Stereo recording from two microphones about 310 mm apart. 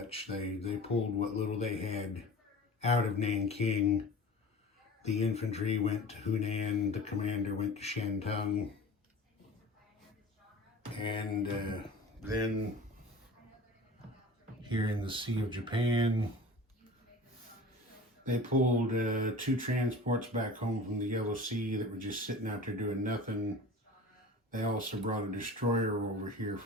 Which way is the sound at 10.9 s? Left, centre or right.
Centre.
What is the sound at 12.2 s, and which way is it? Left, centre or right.
Speech, centre.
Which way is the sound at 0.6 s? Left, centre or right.
Centre.